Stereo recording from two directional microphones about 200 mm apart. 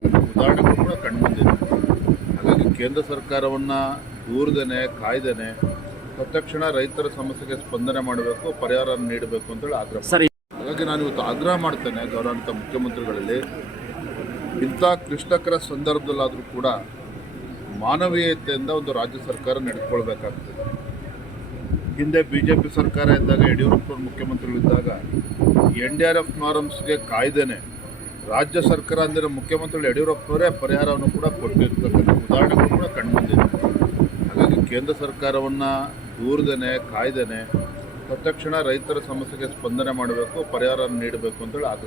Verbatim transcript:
ಉದಾಹರಣೆಗಳು ಕೂಡ ಕಂಡುಬಂದಿದೆ. ಹಾಗಾಗಿ ಕೇಂದ್ರ ಸರ್ಕಾರವನ್ನು ದೂರದೇನೆ ಕಾಯ್ದೇನೆ ತತ್ಕ್ಷಣ ರೈತರ ಸಮಸ್ಯೆಗೆ ಸ್ಪಂದನೆ ಮಾಡಬೇಕು, ಪರಿಹಾರ ನೀಡಬೇಕು ಅಂತೇಳಿ ಆಗ್ರಹ. ಹಾಗಾಗಿ ನಾನು ಇವತ್ತು ಆಗ್ರಹ ಮಾಡ್ತೇನೆ ಗೌರವಾನ್ವಿತ ಮುಖ್ಯಮಂತ್ರಿಗಳಲ್ಲಿ, ಇಂಥ ಕ್ಲಿಷ್ಟಕರ ಸಂದರ್ಭದಲ್ಲಾದರೂ ಕೂಡ ಮಾನವೀಯತೆಯಿಂದ ಒಂದು ರಾಜ್ಯ ಸರ್ಕಾರ ನಡೆದುಕೊಳ್ಬೇಕಾಗ್ತದೆ. ಹಿಂದೆ ಬಿ ಜೆ ಪಿ ಸರ್ಕಾರ ಇದ್ದಾಗ, ಯಡಿಯೂರಪ್ಪನವ್ರ ಮುಖ್ಯಮಂತ್ರಿಗಳಿದ್ದಾಗ ಎನ್ ಡಿ ಆರ್ ಎಫ್ ನಾರ್ಮ್ಸ್ಗೆ ಕಾಯ್ದೇನೆ ರಾಜ್ಯ ಸರ್ಕಾರ ಅಂದರೆ ಮುಖ್ಯಮಂತ್ರಿಗಳು ಯಡಿಯೂರಪ್ಪನವರೇ ಪರಿಹಾರವನ್ನು ಕೂಡ ಕೊಟ್ಟಿರ್ತಕ್ಕಂಥ ಉದಾಹರಣೆಗಳು ಕೂಡ ಕಂಡುಬಂದಿದೆ. ಹಾಗಾಗಿ ಕೇಂದ್ರ ಸರ್ಕಾರವನ್ನು ದೂರದೇನೆ ಕಾಯ್ದೇನೆ ತತ್ಕ್ಷಣ ರೈತರ ಸಮಸ್ಯೆಗೆ ಸ್ಪಂದನೆ ಮಾಡಬೇಕು, ಪರಿಹಾರ ನೀಡಬೇಕು ಅಂತೇಳಿ ಆಗ್ರಹ.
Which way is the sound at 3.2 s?
Centre (ahead or behind).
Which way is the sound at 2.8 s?
25° left (ahead or behind).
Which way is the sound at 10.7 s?
Centre (ahead or behind).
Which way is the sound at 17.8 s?
5° left (ahead or behind).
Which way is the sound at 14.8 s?
Centre (ahead or behind).